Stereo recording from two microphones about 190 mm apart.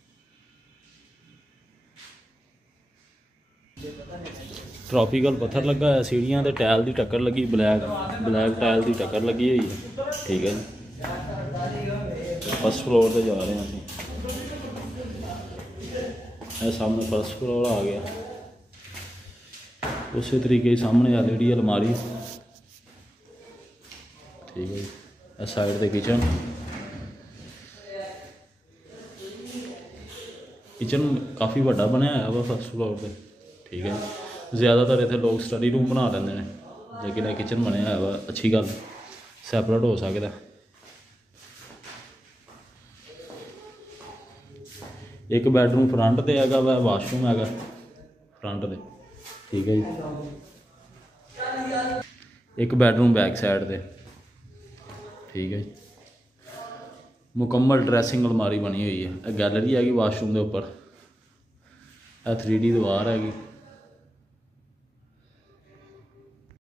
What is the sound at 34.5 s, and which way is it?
A man's voice, 5° left (ahead or behind).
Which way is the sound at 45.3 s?
15° left (ahead or behind).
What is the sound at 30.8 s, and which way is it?
A man's voice, 5° left (ahead or behind).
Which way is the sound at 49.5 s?
25° left (ahead or behind).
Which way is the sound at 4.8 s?
Centre (ahead or behind).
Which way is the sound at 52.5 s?
10° left (ahead or behind).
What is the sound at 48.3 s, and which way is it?
A man's voice, 5° left (ahead or behind).